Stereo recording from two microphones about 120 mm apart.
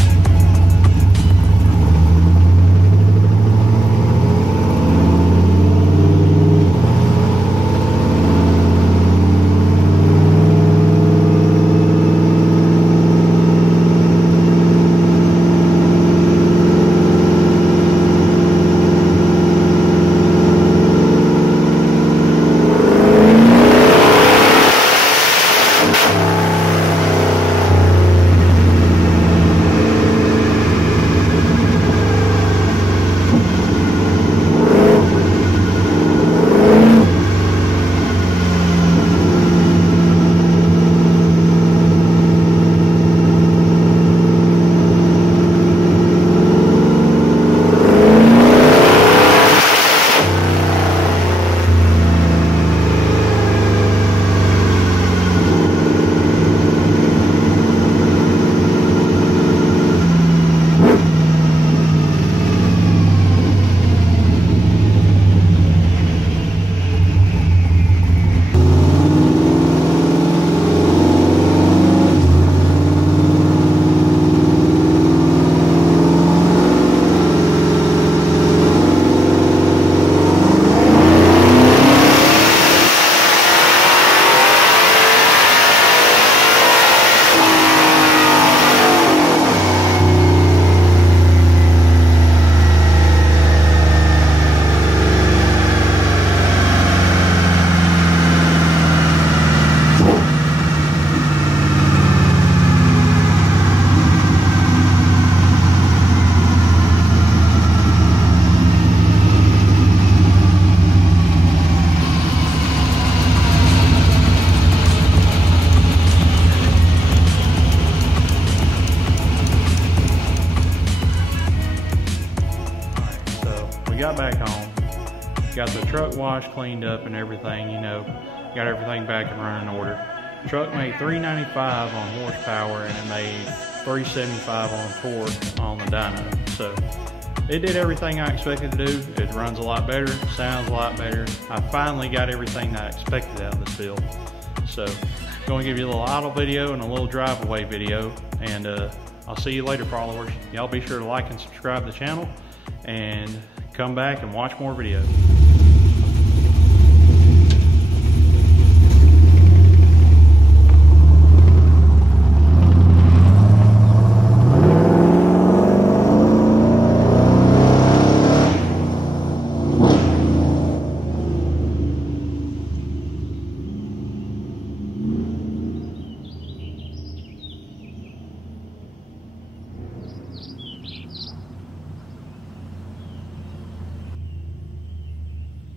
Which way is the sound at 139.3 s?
Centre (ahead or behind).